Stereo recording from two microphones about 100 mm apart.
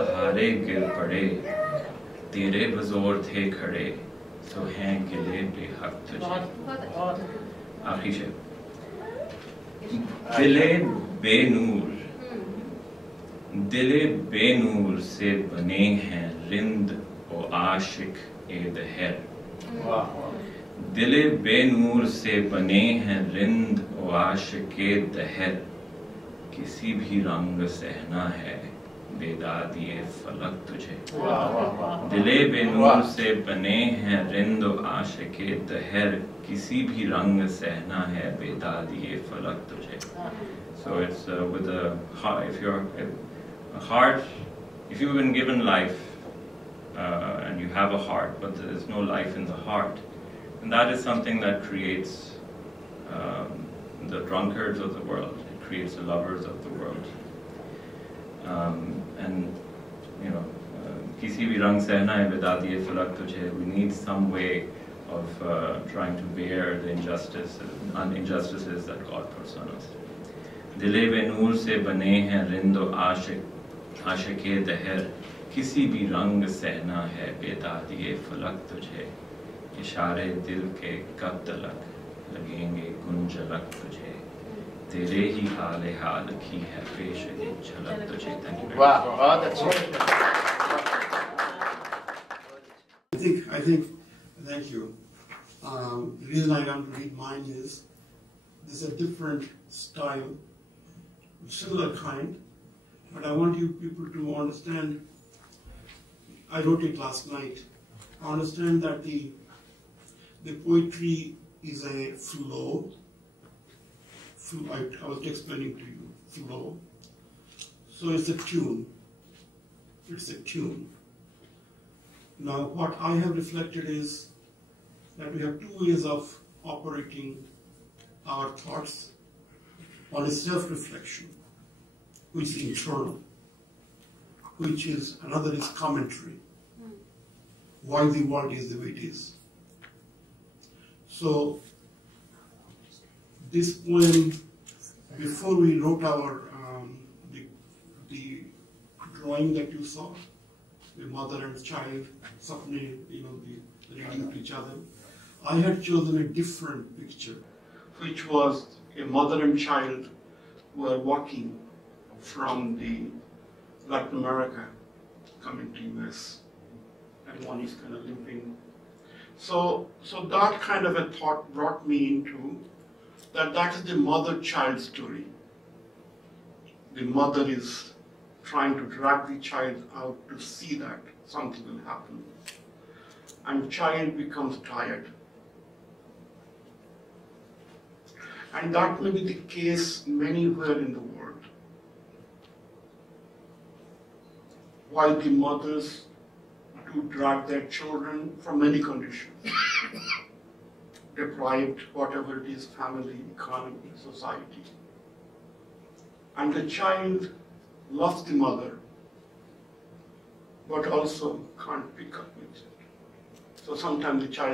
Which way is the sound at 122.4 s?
30° right (ahead or behind).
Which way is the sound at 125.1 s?
30° right (ahead or behind).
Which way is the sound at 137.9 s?
30° right (ahead or behind).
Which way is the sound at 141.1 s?
30° right (ahead or behind).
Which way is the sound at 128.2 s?
25° right (ahead or behind).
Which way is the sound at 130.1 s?
30° right (ahead or behind).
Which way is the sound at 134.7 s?
30° right (ahead or behind).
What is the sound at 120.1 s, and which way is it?
A man's voice, 30° right (ahead or behind).